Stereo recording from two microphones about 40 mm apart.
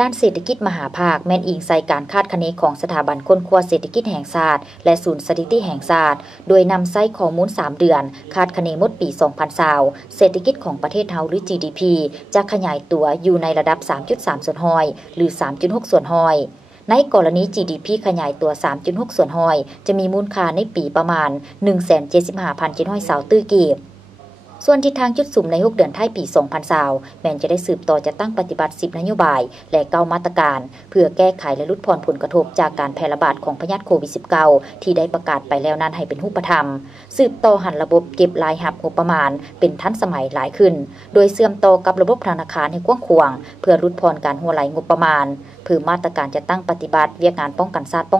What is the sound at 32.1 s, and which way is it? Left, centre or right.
Speech, centre.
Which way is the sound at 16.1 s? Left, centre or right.
Centre.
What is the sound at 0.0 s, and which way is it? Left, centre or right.
A woman's voice, centre.